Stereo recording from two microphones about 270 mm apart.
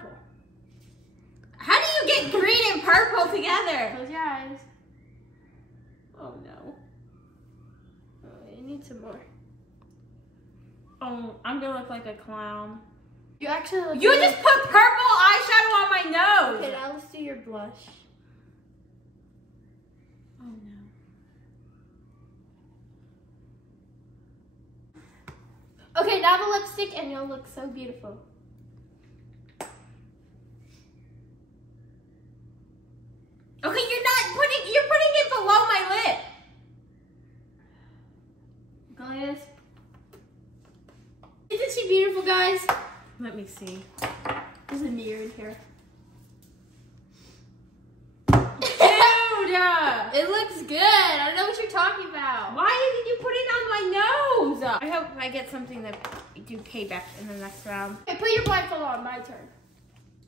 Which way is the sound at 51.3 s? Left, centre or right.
Centre.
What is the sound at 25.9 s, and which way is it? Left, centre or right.
A woman's voice, centre.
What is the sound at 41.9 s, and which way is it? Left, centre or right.
A woman's voice, centre.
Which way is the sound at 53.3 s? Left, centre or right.
Centre.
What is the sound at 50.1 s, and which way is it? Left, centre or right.
A woman's voice, centre.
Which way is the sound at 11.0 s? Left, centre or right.
Centre.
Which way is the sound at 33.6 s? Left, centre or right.
Centre.